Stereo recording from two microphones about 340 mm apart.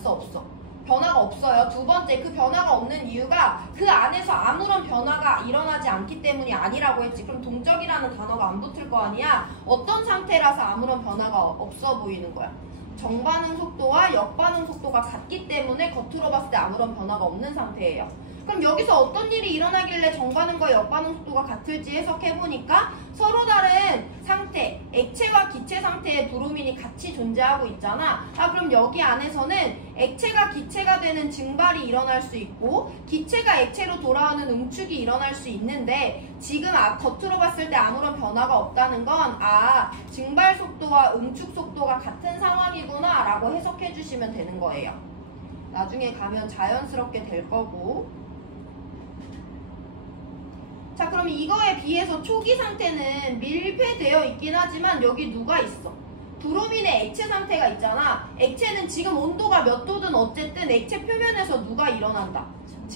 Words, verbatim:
없어 없어. 변화가 없어요. 두 번째, 그 변화가 없는 이유가 그 안에서 아무런 변화가 일어나지 않기 때문이 아니라고 했지. 그럼 동적이라는 단어가 안 붙을 거 아니야. 어떤 상태라서 아무런 변화가 없어 보이는 거야. 정반응 속도와 역반응 속도가 같기 때문에 겉으로 봤을 때 아무런 변화가 없는 상태예요. 그럼 여기서 어떤 일이 일어나길래 정반응과 역반응 속도가 같을지 해석해보니까 서로 다른 상태, 액체와 기체 상태의 브로민이 같이 존재하고 있잖아. 아, 그럼 여기 안에서는 액체가 기체가 되는 증발이 일어날 수 있고 기체가 액체로 돌아오는 응축이 일어날 수 있는데 지금 아, 겉으로 봤을 때 아무런 변화가 없다는 건 아, 증발 속도와 응축 속도가 같은 상황이구나 라고 해석해 주시면 되는 거예요. 나중에 가면 자연스럽게 될 거고. 자, 그럼 이거에 비해서 초기 상태는 밀폐되어 있긴 하지만 여기 누가 있어? 브로민의 액체 상태가 있잖아. 액체는 지금 온도가 몇 도든 어쨌든 액체 표면에서 누가 일어난다?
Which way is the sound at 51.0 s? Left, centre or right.
Right.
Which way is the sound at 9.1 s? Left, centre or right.
Right.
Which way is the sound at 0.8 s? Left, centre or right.
Right.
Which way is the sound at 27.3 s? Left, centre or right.
Right.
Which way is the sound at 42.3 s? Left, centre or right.
Right.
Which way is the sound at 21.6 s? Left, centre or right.
Right.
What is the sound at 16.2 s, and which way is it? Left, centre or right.
A woman's voice, right.